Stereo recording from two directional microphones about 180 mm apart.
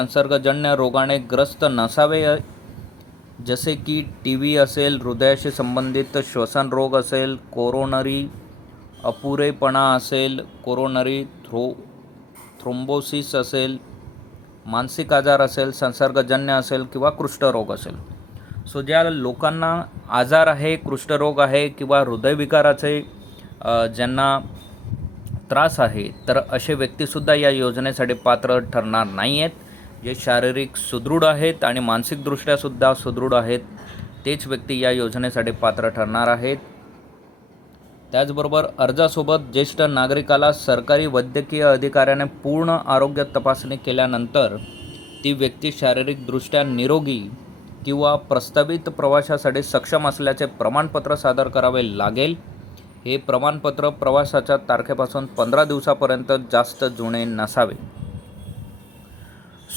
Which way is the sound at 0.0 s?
30° left (ahead or behind).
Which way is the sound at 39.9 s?
25° left (ahead or behind).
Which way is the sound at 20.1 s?
5° left (ahead or behind).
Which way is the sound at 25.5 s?
10° left (ahead or behind).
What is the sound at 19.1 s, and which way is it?
Speech, 15° left (ahead or behind).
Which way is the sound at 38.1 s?
35° left (ahead or behind).